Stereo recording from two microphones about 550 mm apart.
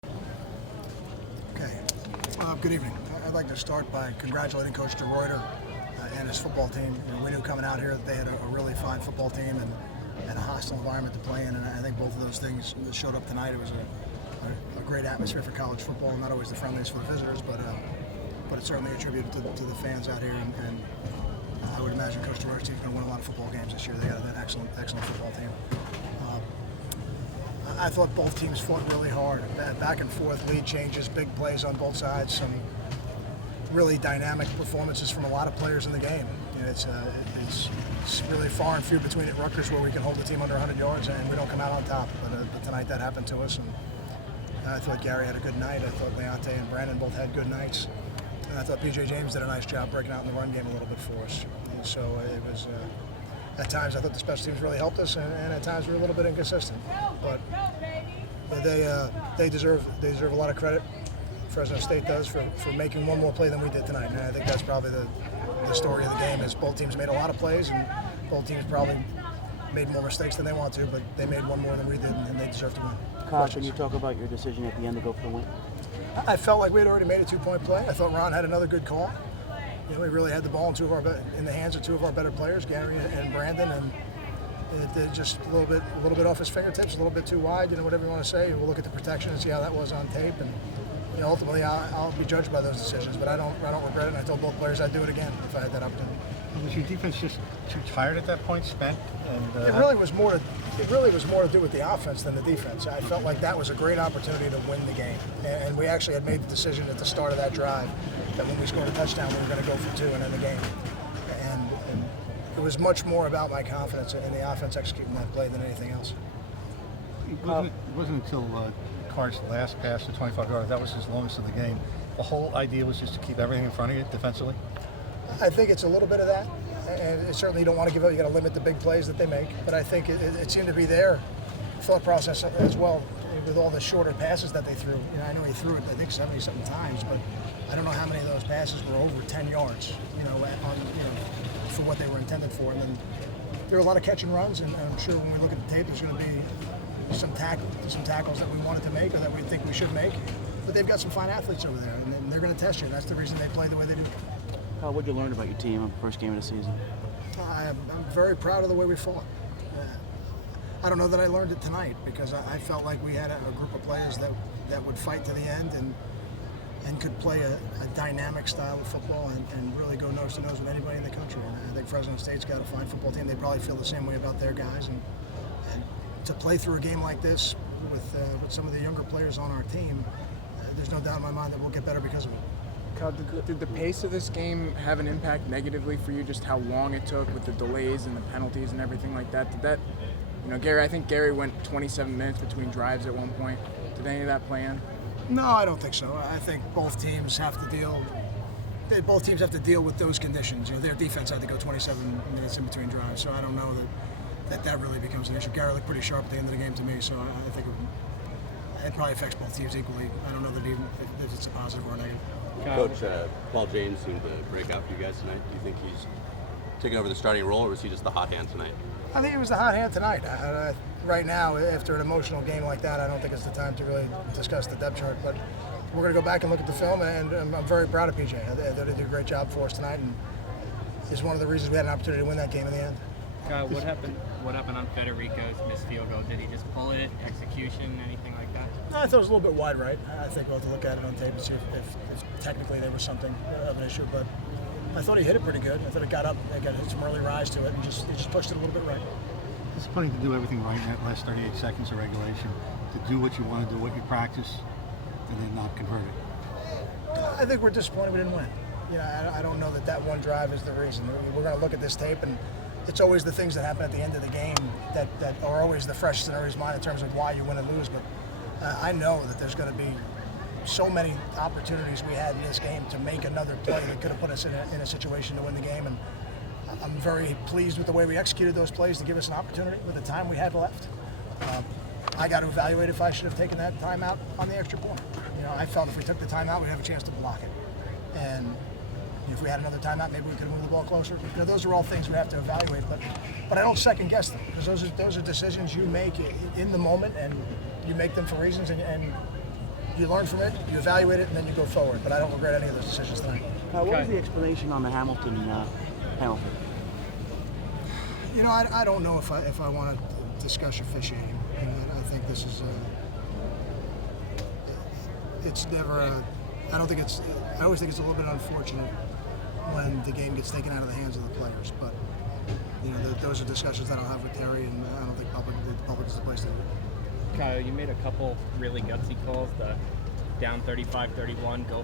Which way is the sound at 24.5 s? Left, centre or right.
Right.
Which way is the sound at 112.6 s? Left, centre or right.
Right.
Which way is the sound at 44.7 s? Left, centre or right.
Right.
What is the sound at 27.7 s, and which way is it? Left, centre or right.
Speech, right.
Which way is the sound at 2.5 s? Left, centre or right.
Right.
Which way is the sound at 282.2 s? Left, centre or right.
Right.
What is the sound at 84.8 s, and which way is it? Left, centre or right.
Speech, right.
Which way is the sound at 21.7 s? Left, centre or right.
Right.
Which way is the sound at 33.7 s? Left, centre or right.
Right.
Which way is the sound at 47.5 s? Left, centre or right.
Right.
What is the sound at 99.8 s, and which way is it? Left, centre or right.
Speech, right.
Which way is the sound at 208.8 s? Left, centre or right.
Right.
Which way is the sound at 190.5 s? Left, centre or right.
Right.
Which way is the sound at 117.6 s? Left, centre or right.
Right.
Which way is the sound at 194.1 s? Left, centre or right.
Right.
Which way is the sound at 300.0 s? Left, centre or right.
Right.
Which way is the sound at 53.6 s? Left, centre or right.
Right.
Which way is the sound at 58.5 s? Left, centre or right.
Right.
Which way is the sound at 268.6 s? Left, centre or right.
Right.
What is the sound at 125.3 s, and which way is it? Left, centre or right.
Speech, right.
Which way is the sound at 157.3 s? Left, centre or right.
Right.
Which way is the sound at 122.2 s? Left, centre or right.
Right.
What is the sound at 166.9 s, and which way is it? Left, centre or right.
Speech, right.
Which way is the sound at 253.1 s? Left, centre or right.
Right.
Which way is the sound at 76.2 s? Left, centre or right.
Right.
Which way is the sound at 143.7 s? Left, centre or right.
Right.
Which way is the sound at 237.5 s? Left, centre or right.
Right.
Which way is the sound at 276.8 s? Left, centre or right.
Right.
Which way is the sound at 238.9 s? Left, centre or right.
Right.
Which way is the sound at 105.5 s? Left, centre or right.
Right.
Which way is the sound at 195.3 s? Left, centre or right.
Right.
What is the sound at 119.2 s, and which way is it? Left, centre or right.
Speech, right.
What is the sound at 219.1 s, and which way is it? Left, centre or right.
Speech, right.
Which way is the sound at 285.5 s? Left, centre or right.
Right.